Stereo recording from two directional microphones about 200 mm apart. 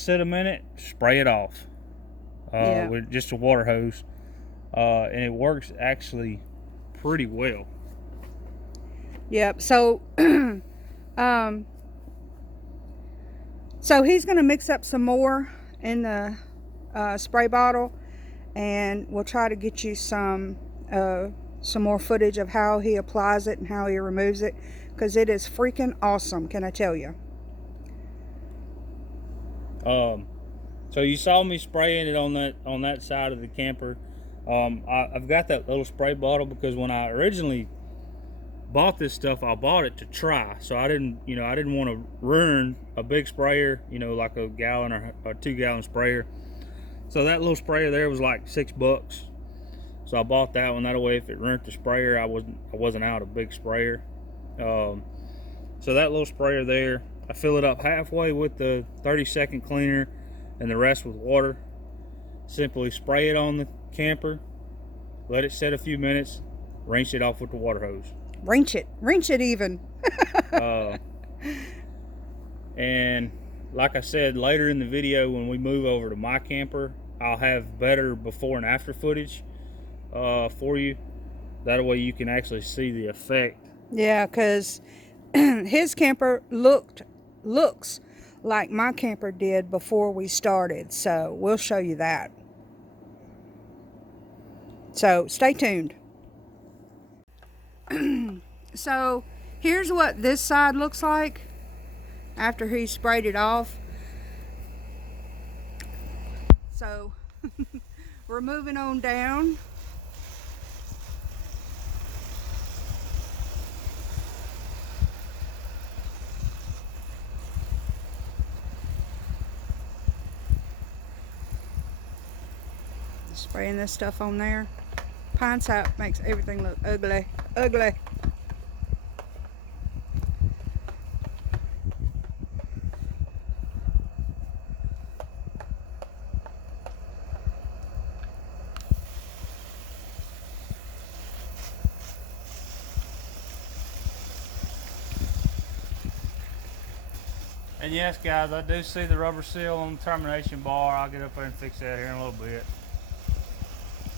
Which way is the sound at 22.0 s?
Centre (ahead or behind).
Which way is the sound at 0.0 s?
50° left (ahead or behind).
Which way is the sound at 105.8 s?
45° right (ahead or behind).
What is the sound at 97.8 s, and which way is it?
Throat clearing, centre (ahead or behind).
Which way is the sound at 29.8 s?
35° left (ahead or behind).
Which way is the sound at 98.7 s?
Centre (ahead or behind).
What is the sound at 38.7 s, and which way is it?
Speech, 50° left (ahead or behind).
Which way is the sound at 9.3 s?
5° left (ahead or behind).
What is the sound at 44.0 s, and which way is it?
Speech, 45° left (ahead or behind).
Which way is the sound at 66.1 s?
40° left (ahead or behind).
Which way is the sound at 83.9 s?
Centre (ahead or behind).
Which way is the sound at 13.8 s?
5° left (ahead or behind).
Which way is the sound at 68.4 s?
Centre (ahead or behind).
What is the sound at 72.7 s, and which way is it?
Speech, 40° left (ahead or behind).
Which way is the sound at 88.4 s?
Centre (ahead or behind).